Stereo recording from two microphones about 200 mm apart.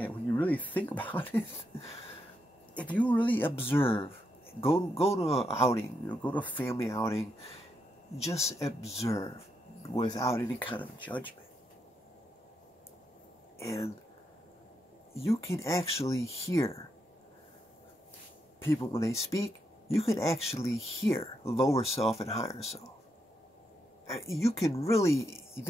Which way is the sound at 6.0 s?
10° left (ahead or behind).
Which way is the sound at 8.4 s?
30° left (ahead or behind).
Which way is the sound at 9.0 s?
15° left (ahead or behind).